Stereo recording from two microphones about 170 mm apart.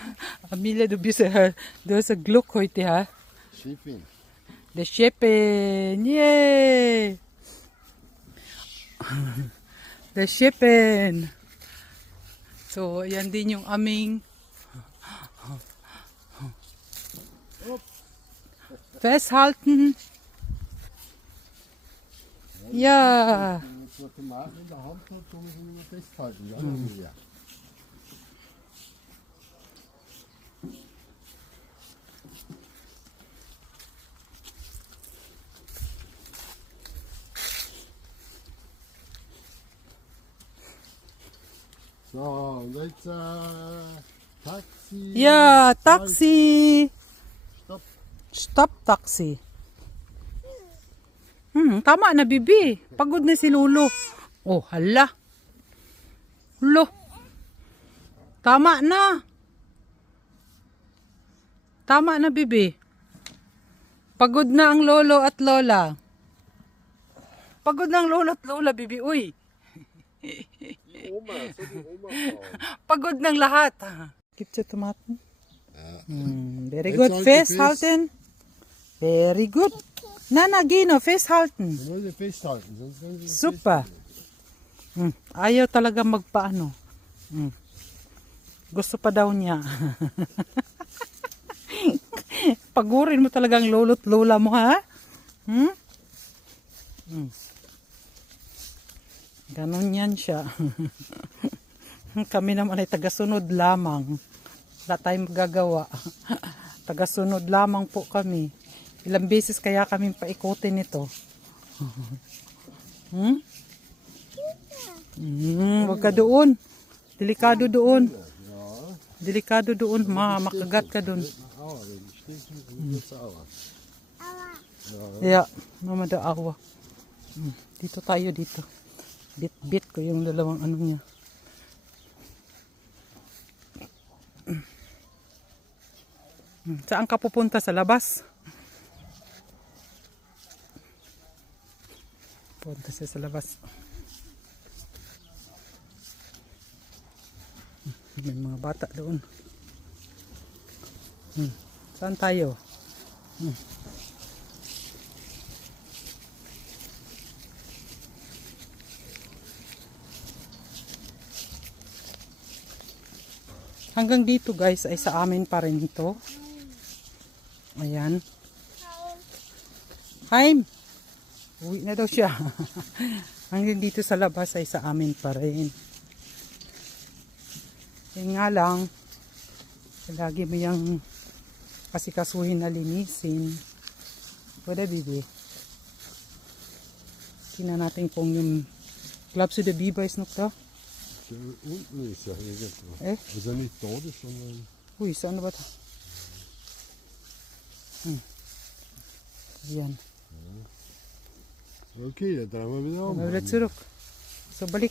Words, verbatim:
Amelia, du bist ja, du hast ein Glück heute, ha? Schiffin. Der Schippen, yay! Der Schippen. So, yan din yung aming festhalten. Ja. Das Tomaten in der Hand hat, kann ich ihn festhalten. Ja, mhm. So, und jetzt äh, Taxi. Ja, Taxi. Stopp. Stop, Taxi. Hmm, tama na, bibi. Pagod na si Lolo. Oh, hala. Lo. Tama na. Tama na, bibi. Pagod na ang Lolo at Lola. Pagod na ang Lolo at Lola, bibi. Uy. Oma, sorry, Oma. Pagod ng lahat. Gibt's ja Tomaten? Ja. Mm, very good. Festhalten. Very good. Na, na, Gino, festhalten. festhalten. Super. Mm, ayaw talaga magpaano. Mm. Gusto pa daw niya. Pagurin mo talagang lolo't lola mo, ha? Hmm? Mm. Ganon yan siya. Kami naman ay tagasunod lamang. Wala tayong magagawa. Tagasunod lamang po kami. Ilang beses kaya kami paikutin ito. Hmm? Hmm, wag ka doon. Delikado doon. Delikado doon. Ma, makagat ka doon. Hmm. Yeah, mama da awa. Hmm. Dito tayo dito. Bit-bit ko yung dalawang ano niya. Saan ka pupunta? Sa labas? Punta siya sa labas. May mga bata doon. Hmm. Saan tayo? Hmm. Hanggang dito guys ay sa amin pa rin ito. Ayan. Haim. Uwi na daw siya. Hanggang dito sa labas ay sa amin pa rin. Yan nga lang. Lagi mo yung kasikasuhin na linisin. Pwede bibi. Tingnan natin kung yung gloves to the Biber ist noch da. Unten ist ja irgendwo. Echt? Also nicht da, das schon mal. Ui, ist auch noch was. Hm. Yan. Okay, dann drehen wir wieder um. Dann wieder zurück. So, balik.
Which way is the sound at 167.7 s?
15° left (ahead or behind).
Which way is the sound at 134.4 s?
15° left (ahead or behind).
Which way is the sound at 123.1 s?
35° left (ahead or behind).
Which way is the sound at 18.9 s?
20° right (ahead or behind).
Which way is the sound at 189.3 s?
30° left (ahead or behind).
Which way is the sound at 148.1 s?
20° left (ahead or behind).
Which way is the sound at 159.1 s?
60° right (ahead or behind).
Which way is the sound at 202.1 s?
55° left (ahead or behind).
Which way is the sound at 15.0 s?
5° right (ahead or behind).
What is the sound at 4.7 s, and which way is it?
Speech, 10° left (ahead or behind).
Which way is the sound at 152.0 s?
20° left (ahead or behind).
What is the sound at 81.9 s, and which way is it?
Speech, 55° left (ahead or behind).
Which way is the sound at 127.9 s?
20° left (ahead or behind).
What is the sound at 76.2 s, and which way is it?
Speech, 25° left (ahead or behind).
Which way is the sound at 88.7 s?
10° left (ahead or behind).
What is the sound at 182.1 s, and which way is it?
Speech, 20° left (ahead or behind).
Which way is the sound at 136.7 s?
15° left (ahead or behind).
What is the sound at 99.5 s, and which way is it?
Speech, 20° left (ahead or behind).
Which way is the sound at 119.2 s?
5° left (ahead or behind).